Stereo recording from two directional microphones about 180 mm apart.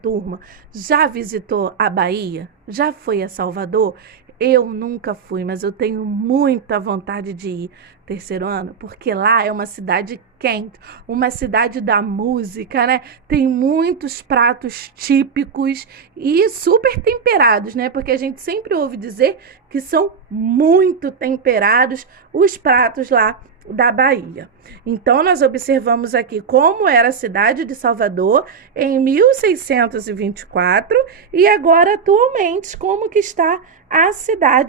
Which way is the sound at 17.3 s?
55° right (ahead or behind).